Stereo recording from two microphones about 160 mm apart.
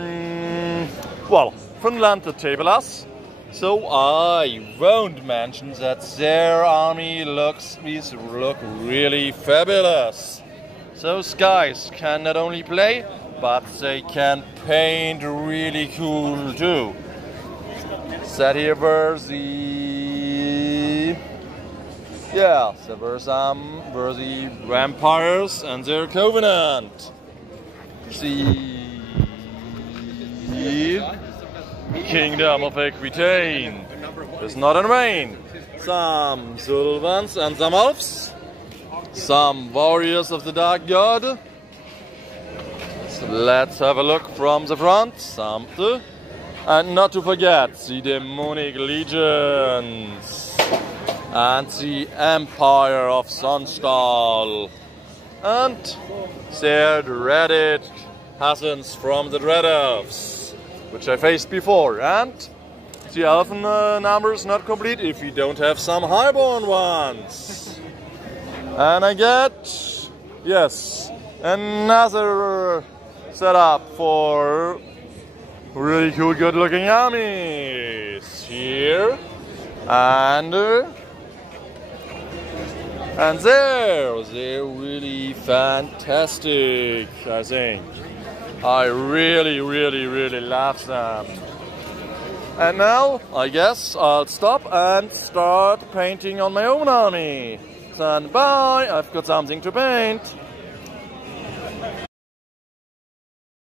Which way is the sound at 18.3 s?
5° right (ahead or behind).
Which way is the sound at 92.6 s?
10° left (ahead or behind).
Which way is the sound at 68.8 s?
15° right (ahead or behind).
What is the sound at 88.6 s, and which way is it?
Speech, centre (ahead or behind).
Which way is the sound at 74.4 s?
10° right (ahead or behind).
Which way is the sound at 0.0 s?
10° left (ahead or behind).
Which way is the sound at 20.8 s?
20° right (ahead or behind).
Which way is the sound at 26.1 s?
35° right (ahead or behind).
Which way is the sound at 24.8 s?
5° right (ahead or behind).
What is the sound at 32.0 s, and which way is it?
Speech, 10° right (ahead or behind).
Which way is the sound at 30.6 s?
5° left (ahead or behind).